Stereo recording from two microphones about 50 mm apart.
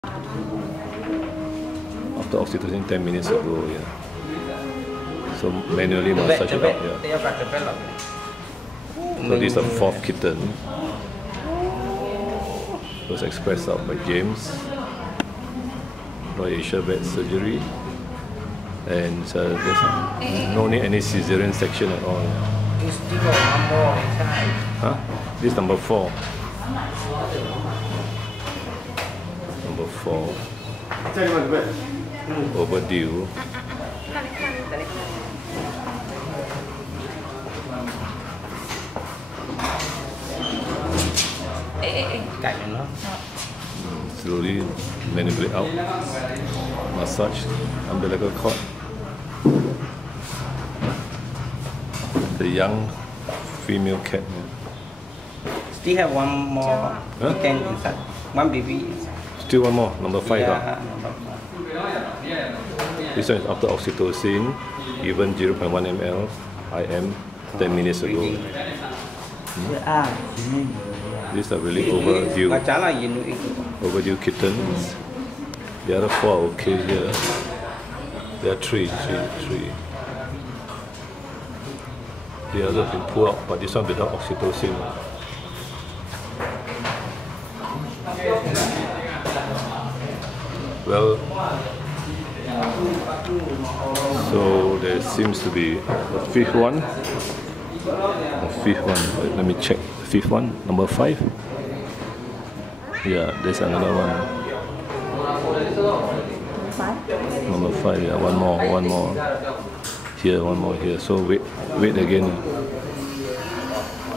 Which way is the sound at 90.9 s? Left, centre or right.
Centre.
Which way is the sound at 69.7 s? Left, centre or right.
Left.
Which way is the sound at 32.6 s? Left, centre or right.
Centre.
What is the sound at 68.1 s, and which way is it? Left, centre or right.
Speech, centre.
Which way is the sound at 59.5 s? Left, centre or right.
Centre.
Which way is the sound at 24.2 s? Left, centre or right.
Centre.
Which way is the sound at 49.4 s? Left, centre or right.
Centre.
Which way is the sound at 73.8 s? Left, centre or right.
Centre.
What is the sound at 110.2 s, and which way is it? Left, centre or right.
Speech, centre.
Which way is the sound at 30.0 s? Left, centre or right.
Centre.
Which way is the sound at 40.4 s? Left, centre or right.
Centre.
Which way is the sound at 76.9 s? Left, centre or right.
Centre.